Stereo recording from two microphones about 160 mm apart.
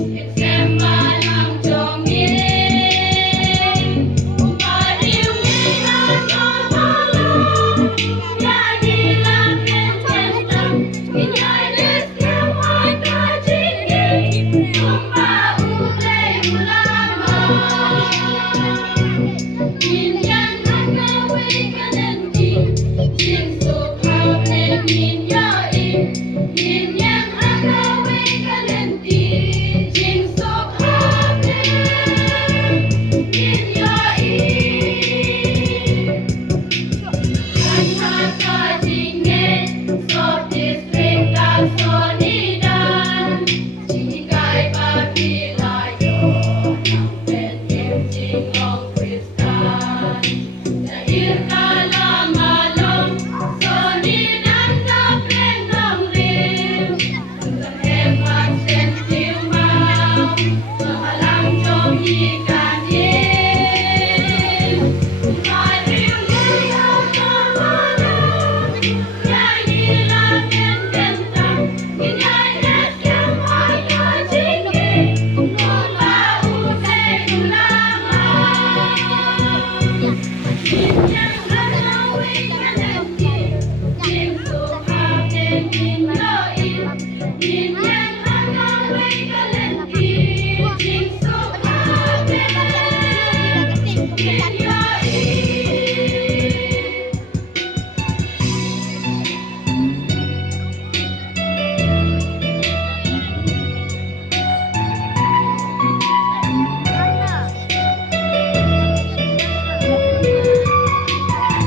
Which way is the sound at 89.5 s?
50° left (ahead or behind).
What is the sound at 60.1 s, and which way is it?
Music, 50° left (ahead or behind).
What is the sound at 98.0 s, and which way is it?
Music, 50° left (ahead or behind).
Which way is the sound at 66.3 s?
50° left (ahead or behind).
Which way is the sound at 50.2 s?
50° left (ahead or behind).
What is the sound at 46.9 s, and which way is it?
Music, 50° left (ahead or behind).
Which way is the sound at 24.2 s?
30° left (ahead or behind).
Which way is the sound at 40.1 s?
20° left (ahead or behind).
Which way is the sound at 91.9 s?
50° left (ahead or behind).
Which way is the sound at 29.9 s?
25° left (ahead or behind).